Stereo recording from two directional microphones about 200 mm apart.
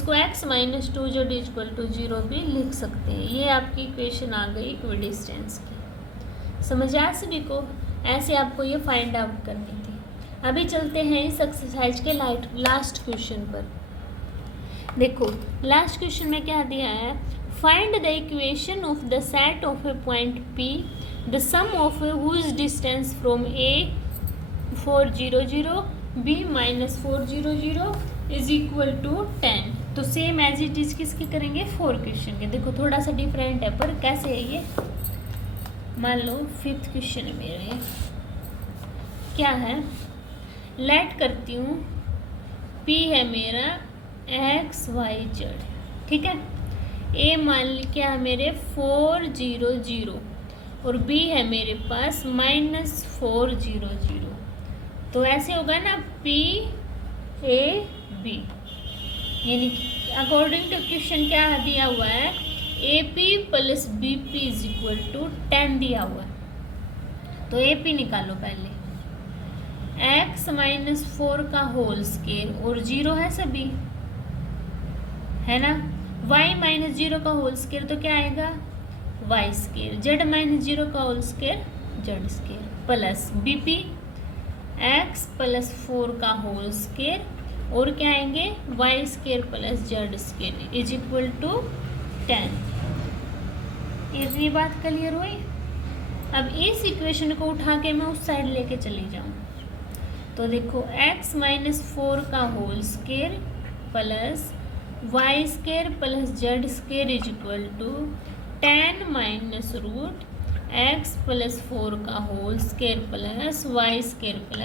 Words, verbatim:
तो x minus two Z equal to zero भी लिख सकते हैं। ये आपकी इक्वेशन आ गई इक्विडिस्टेंस की। समझ आया सभी को? ऐसे आपको ये फाइंड आउट करनी थी। अभी चलते हैं इस एक्सरसाइज के लास्ट क्वेश्चन पर। देखो लास्ट क्वेश्चन में क्या दिया है, find the equation of the set of A point P, the some of whose distance from A four zero zero B minus four zero zero is equal to ten. तो same as it is किसके करेंगे, four question के। देखो थोड़ा सा different है पर कैसे है ये, मान लो फिफ्थ क्वेश्चन है मेरे, क्या है, लेट करती हूँ P है मेरा एक्स वाई जेड, ठीक है। A मान ली क्या है मेरे फोर जीरो जीरो और B है मेरे पास माइनस फोर जीरो जीरो। तो ऐसे होगा ना P A B, यानी अकॉर्डिंग टू क्वेश्चन क्या दिया हुआ है, A P plus B P is equal to ten दिया हुआ है। तो ए पी निकालो पहले, एक्स माइनस फोर का होल स्केयर और जीरो है सभी, है ना। y माइनस जीरो का होल स्केयर तो क्या आएगा, y square. z minus zero का whole square z square plus B P x plus four का होल स्केयर और क्या आएंगे y square plus z square is equal to ten. ये बात क्लियर हुई। अब इस इक्वेशन को उठा के मैं उस साइड लेके चली जाऊँ तो देखो x माइनस फोर का whole square plus Y square plus Z square is equal to ten minus root x plus four का whole square plus Y square plus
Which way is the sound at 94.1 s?
40° left (ahead or behind).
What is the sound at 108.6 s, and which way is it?
A woman's voice, 30° left (ahead or behind).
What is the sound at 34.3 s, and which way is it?
A woman's voice, 40° left (ahead or behind).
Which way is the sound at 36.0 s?
40° left (ahead or behind).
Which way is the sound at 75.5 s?
35° left (ahead or behind).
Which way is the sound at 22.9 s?
30° left (ahead or behind).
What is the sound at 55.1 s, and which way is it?
A woman's voice, 35° left (ahead or behind).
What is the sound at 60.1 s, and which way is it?
A woman's voice, 40° left (ahead or behind).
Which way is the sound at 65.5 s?
30° left (ahead or behind).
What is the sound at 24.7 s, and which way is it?
A woman's voice, 35° left (ahead or behind).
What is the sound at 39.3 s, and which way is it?
A woman's voice, 30° left (ahead or behind).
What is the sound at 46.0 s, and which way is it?
A woman's voice, 40° left (ahead or behind).